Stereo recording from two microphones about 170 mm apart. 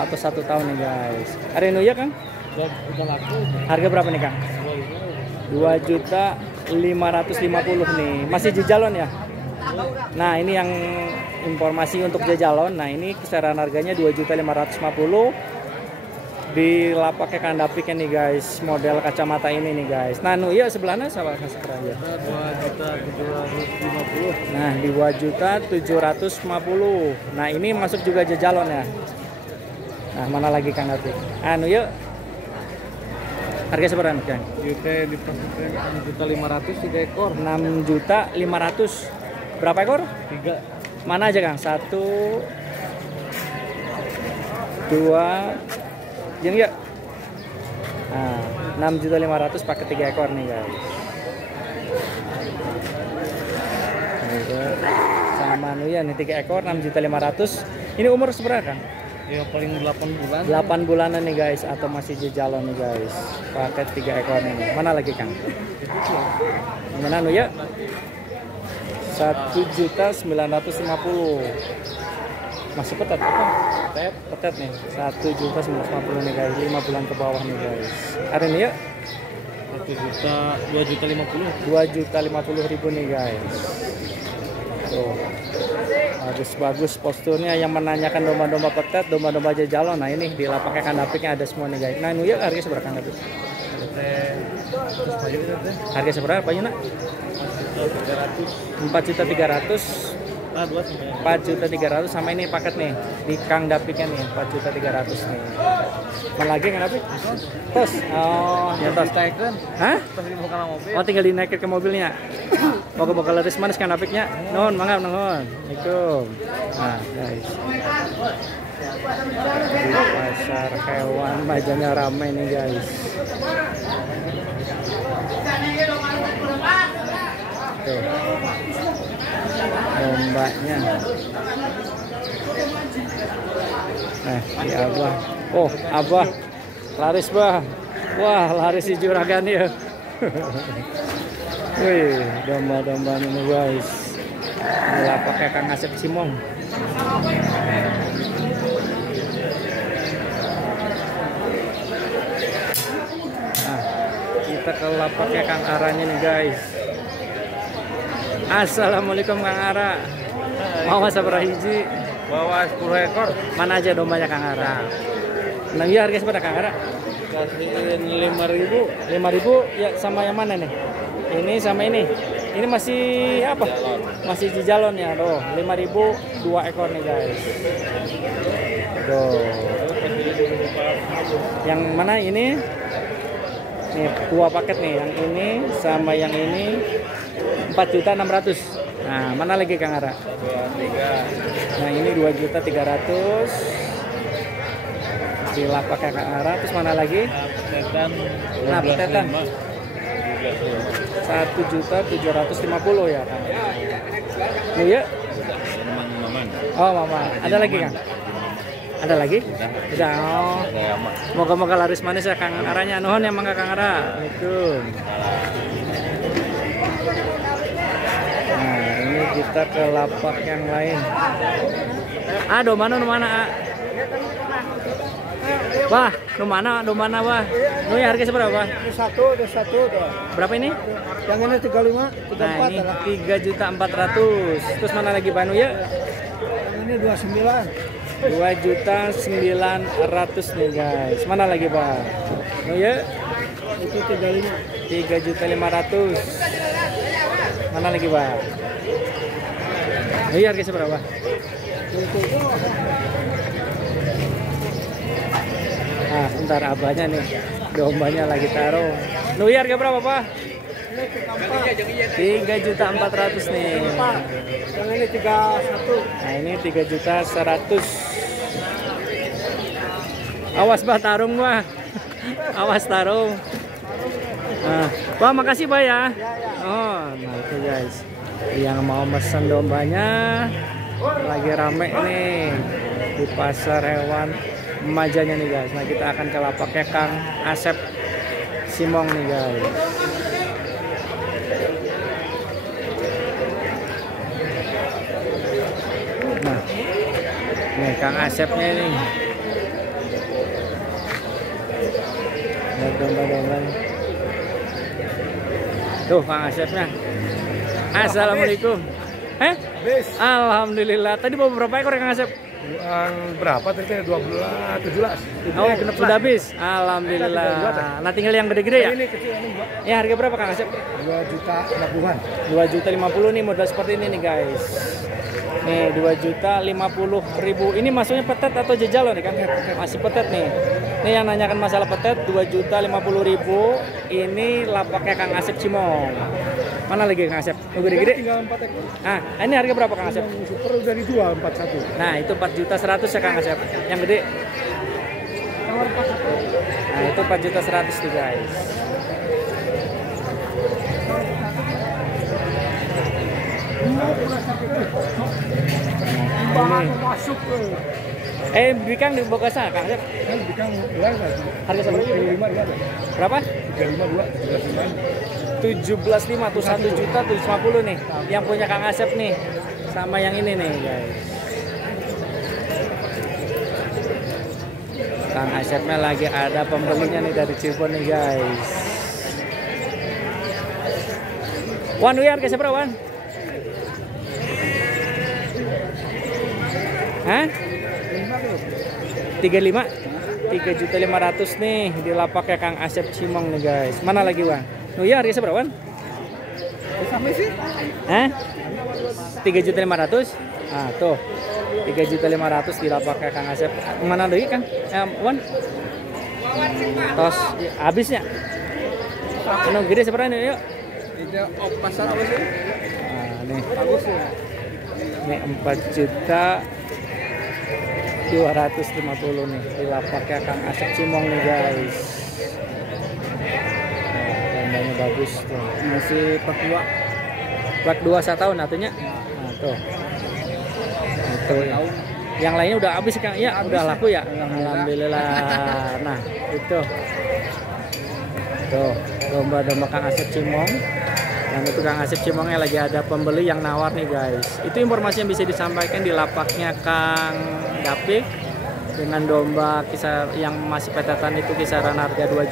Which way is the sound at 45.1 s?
10° right (ahead or behind).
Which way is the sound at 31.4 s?
5° right (ahead or behind).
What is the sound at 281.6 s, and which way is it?
Speech, 10° right (ahead or behind).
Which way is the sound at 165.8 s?
5° right (ahead or behind).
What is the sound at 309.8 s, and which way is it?
Speech, 5° right (ahead or behind).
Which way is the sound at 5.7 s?
5° right (ahead or behind).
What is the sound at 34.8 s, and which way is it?
Speech, 55° left (ahead or behind).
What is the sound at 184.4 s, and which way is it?
Speech, 10° right (ahead or behind).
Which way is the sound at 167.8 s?
40° right (ahead or behind).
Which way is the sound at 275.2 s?
10° right (ahead or behind).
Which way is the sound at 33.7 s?
5° right (ahead or behind).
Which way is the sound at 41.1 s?
5° right (ahead or behind).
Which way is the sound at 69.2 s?
5° right (ahead or behind).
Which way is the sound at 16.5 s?
5° right (ahead or behind).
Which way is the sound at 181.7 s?
20° right (ahead or behind).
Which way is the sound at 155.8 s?
15° right (ahead or behind).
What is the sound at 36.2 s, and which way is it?
Speech, 25° left (ahead or behind).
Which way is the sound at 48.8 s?
5° right (ahead or behind).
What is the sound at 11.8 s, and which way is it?
Speech, 5° right (ahead or behind).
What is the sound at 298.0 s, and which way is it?
Speech, 10° right (ahead or behind).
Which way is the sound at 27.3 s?
5° right (ahead or behind).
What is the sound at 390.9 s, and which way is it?
A man's voice, 5° right (ahead or behind).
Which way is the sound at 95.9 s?
5° right (ahead or behind).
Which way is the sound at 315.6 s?
5° right (ahead or behind).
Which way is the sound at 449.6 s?
Centre (ahead or behind).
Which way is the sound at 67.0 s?
10° right (ahead or behind).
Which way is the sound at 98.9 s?
5° right (ahead or behind).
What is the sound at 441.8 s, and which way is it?
Speech, centre (ahead or behind).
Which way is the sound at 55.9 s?
5° right (ahead or behind).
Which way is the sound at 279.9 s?
10° right (ahead or behind).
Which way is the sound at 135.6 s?
5° right (ahead or behind).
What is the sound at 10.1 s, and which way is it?
Speech, 10° right (ahead or behind).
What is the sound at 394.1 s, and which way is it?
A man's voice, 10° right (ahead or behind).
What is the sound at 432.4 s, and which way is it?
Speech, 5° right (ahead or behind).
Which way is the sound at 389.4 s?
5° right (ahead or behind).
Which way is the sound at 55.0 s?
55° left (ahead or behind).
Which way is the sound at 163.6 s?
10° right (ahead or behind).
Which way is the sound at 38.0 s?
10° right (ahead or behind).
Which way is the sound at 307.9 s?
5° right (ahead or behind).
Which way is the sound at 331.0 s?
5° right (ahead or behind).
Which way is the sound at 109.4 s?
15° right (ahead or behind).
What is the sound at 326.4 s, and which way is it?
Speech, 10° right (ahead or behind).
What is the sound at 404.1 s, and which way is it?
Speech, 5° right (ahead or behind).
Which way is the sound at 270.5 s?
10° right (ahead or behind).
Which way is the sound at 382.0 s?
10° right (ahead or behind).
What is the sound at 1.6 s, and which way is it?
Speech, 5° right (ahead or behind).